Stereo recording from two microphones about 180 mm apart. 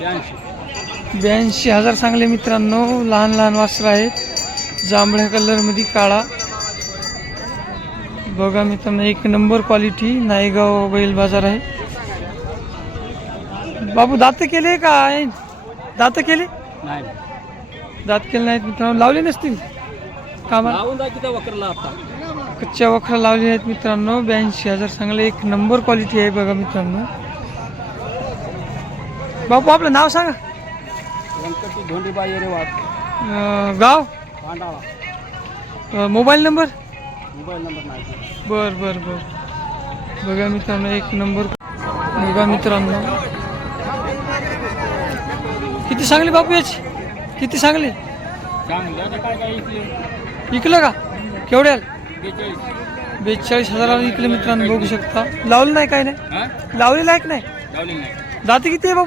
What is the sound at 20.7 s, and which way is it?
Speech, 30° right (ahead or behind).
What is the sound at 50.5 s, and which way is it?
Speech, 5° left (ahead or behind).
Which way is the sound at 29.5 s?
10° left (ahead or behind).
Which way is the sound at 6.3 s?
65° left (ahead or behind).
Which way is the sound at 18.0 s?
10° left (ahead or behind).